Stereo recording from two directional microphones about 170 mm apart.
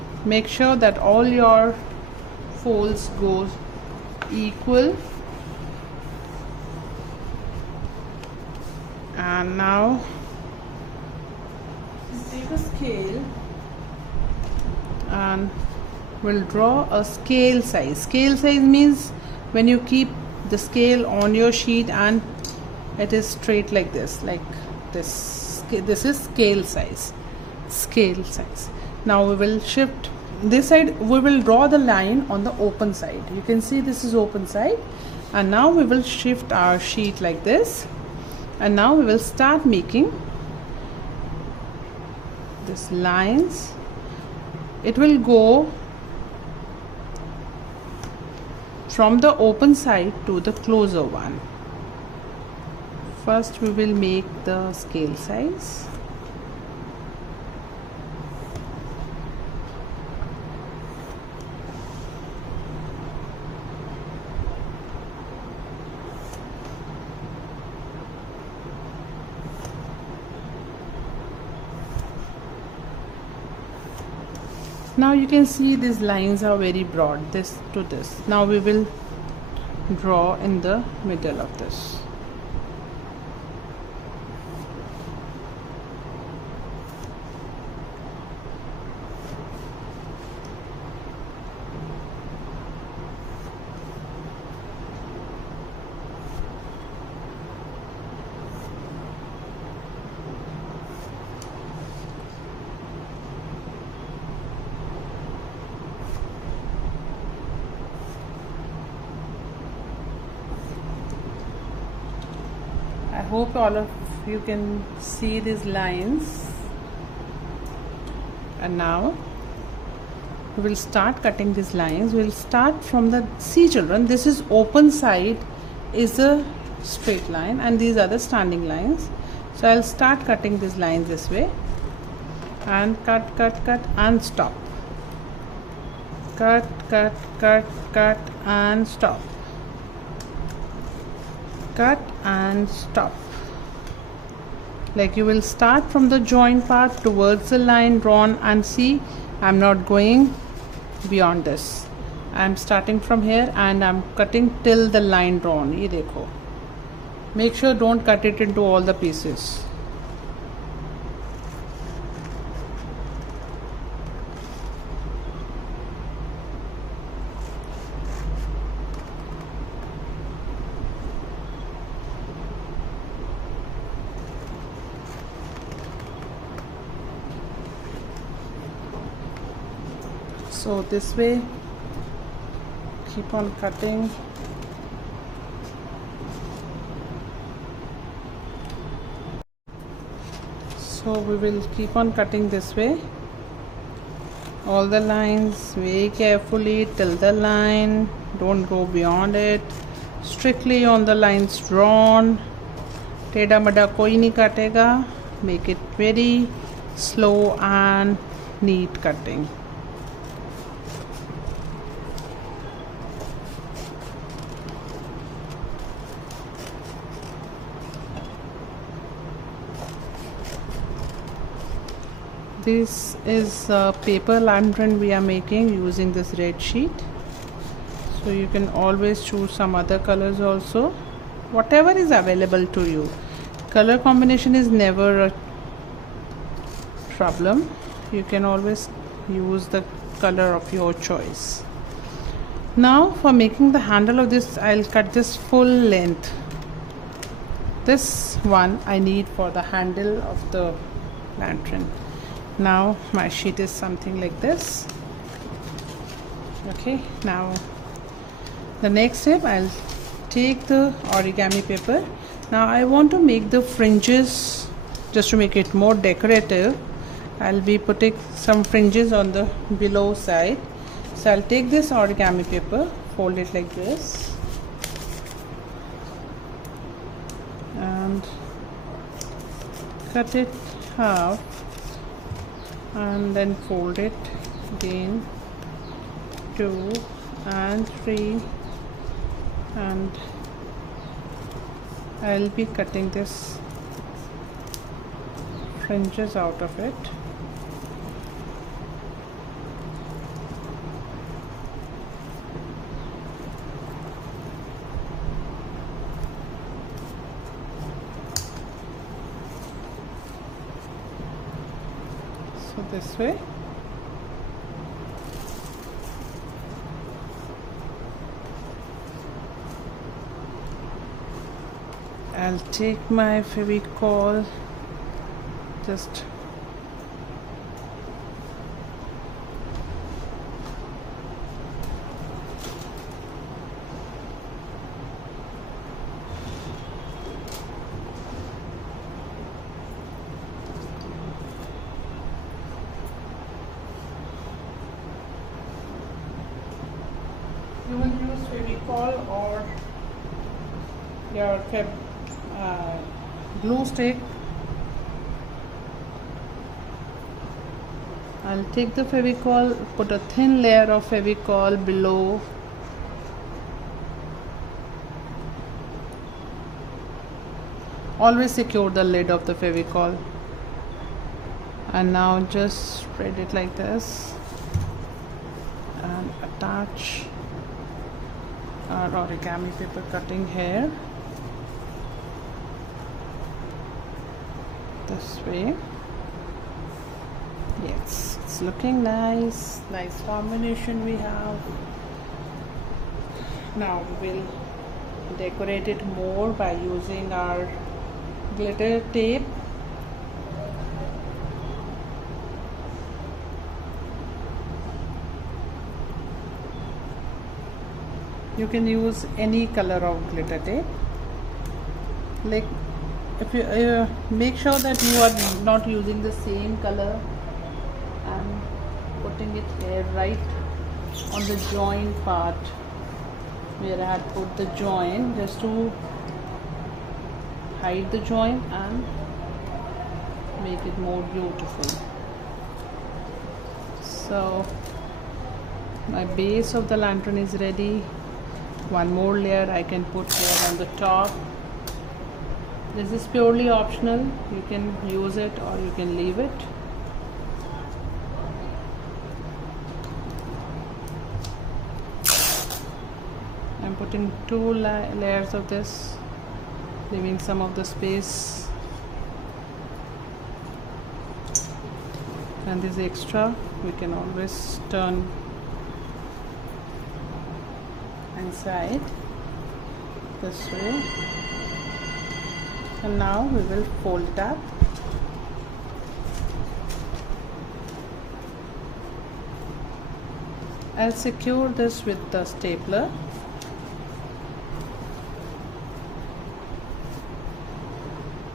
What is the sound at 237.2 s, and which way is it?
Speech, 50° right (ahead or behind).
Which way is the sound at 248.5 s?
55° right (ahead or behind).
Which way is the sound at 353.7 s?
15° right (ahead or behind).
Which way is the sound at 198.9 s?
50° right (ahead or behind).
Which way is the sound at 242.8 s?
60° right (ahead or behind).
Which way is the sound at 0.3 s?
50° right (ahead or behind).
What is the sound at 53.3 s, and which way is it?
Speech, 45° right (ahead or behind).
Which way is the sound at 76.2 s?
45° right (ahead or behind).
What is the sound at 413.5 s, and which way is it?
Speech, 25° right (ahead or behind).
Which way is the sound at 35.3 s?
35° right (ahead or behind).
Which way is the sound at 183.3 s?
25° right (ahead or behind).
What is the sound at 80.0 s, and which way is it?
Speech, 40° right (ahead or behind).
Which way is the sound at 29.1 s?
45° right (ahead or behind).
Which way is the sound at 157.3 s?
25° right (ahead or behind).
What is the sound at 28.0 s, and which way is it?
Speech, 55° right (ahead or behind).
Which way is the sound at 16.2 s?
50° right (ahead or behind).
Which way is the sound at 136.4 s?
50° right (ahead or behind).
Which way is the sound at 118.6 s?
50° right (ahead or behind).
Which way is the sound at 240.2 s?
60° right (ahead or behind).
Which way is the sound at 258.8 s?
70° right (ahead or behind).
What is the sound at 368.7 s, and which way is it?
Speech, 45° right (ahead or behind).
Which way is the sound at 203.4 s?
50° right (ahead or behind).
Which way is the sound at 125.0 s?
30° right (ahead or behind).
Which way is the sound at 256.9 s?
35° right (ahead or behind).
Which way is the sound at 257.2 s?
55° right (ahead or behind).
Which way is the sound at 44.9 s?
50° right (ahead or behind).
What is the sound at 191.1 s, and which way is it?
Speech, 30° right (ahead or behind).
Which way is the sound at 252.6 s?
65° right (ahead or behind).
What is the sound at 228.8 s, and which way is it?
Speech, 55° right (ahead or behind).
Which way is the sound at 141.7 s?
50° right (ahead or behind).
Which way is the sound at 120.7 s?
50° right (ahead or behind).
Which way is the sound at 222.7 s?
50° right (ahead or behind).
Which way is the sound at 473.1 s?
25° right (ahead or behind).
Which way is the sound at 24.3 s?
25° right (ahead or behind).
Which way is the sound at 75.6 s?
20° right (ahead or behind).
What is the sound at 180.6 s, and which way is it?
Speech, 20° right (ahead or behind).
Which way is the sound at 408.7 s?
10° right (ahead or behind).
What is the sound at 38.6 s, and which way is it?
Speech, 50° right (ahead or behind).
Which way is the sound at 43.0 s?
45° right (ahead or behind).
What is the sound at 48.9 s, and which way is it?
Speech, 50° right (ahead or behind).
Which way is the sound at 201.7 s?
55° right (ahead or behind).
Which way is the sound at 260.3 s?
45° right (ahead or behind).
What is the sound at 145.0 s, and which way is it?
A woman's voice, 50° right (ahead or behind).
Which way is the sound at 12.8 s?
15° right (ahead or behind).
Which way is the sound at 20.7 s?
45° right (ahead or behind).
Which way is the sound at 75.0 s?
45° right (ahead or behind).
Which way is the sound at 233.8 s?
60° right (ahead or behind).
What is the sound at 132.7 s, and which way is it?
Speech, 45° right (ahead or behind).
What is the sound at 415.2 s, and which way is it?
Speech, 45° right (ahead or behind).